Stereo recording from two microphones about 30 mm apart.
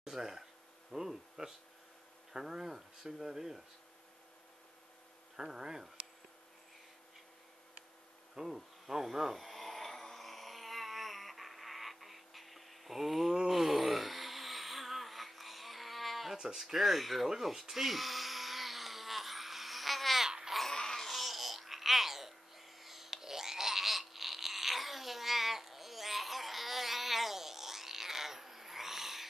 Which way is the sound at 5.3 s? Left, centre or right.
Centre.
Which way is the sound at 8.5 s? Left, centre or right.
Centre.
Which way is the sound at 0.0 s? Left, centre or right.
Centre.